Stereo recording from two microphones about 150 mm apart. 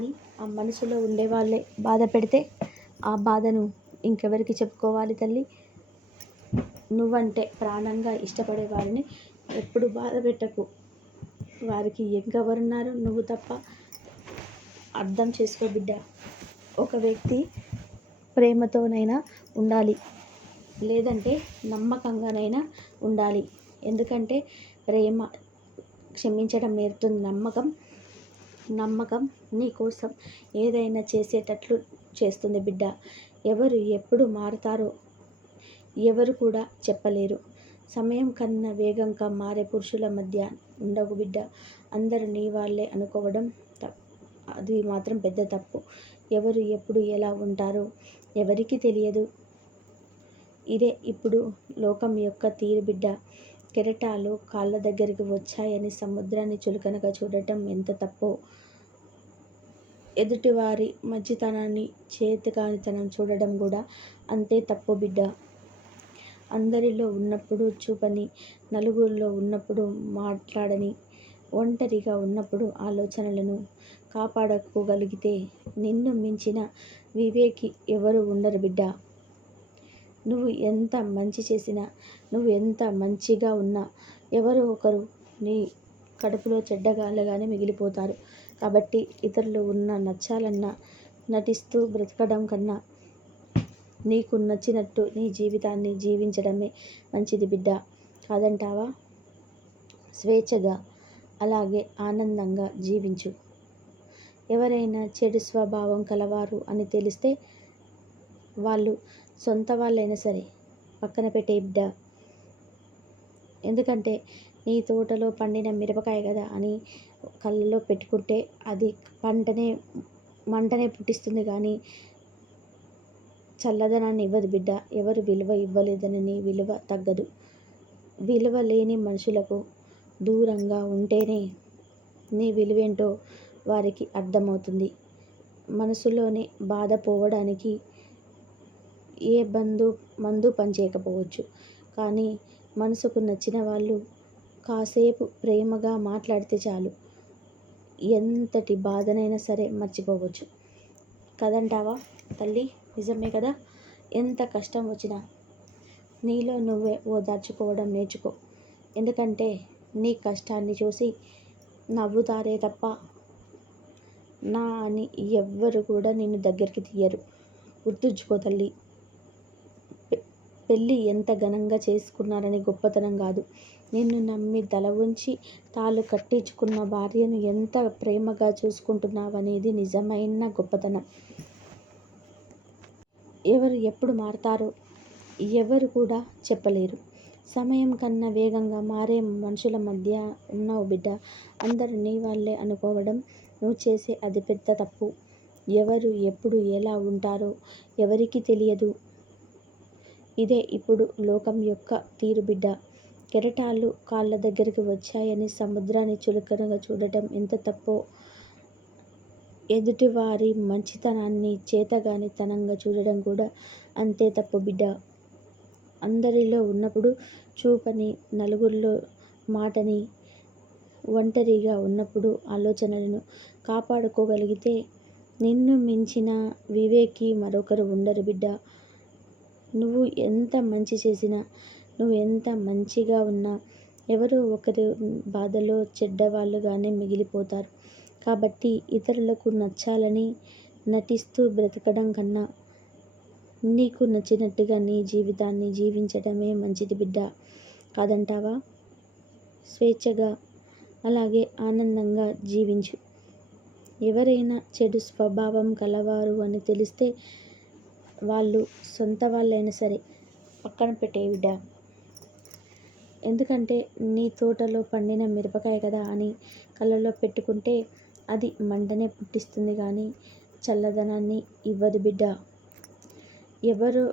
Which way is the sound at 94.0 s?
30° right (ahead or behind).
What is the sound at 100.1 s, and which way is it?
A woman's voice, 30° right (ahead or behind).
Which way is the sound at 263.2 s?
25° right (ahead or behind).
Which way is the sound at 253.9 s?
30° right (ahead or behind).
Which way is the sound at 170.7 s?
35° right (ahead or behind).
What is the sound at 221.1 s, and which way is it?
A woman's voice, 30° right (ahead or behind).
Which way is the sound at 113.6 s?
30° right (ahead or behind).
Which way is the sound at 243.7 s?
30° right (ahead or behind).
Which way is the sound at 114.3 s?
30° right (ahead or behind).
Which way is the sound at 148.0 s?
35° right (ahead or behind).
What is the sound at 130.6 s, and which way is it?
Speech, 35° right (ahead or behind).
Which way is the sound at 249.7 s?
30° right (ahead or behind).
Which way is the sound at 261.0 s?
45° right (ahead or behind).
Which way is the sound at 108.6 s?
30° right (ahead or behind).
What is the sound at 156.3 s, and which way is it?
A woman's voice, 35° right (ahead or behind).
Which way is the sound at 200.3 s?
30° right (ahead or behind).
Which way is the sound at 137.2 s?
35° right (ahead or behind).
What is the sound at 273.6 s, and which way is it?
Speech, 20° right (ahead or behind).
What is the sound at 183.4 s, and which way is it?
Speech, 30° right (ahead or behind).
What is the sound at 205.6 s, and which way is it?
A woman's voice, 30° right (ahead or behind).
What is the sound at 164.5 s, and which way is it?
A woman's voice, 35° right (ahead or behind).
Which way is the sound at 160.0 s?
35° right (ahead or behind).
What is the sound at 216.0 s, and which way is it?
A woman's voice, 30° right (ahead or behind).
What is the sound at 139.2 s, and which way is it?
A woman's voice, 35° right (ahead or behind).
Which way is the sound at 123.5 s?
30° right (ahead or behind).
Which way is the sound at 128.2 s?
30° right (ahead or behind).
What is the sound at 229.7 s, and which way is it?
Speech, 30° right (ahead or behind).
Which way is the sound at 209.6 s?
30° right (ahead or behind).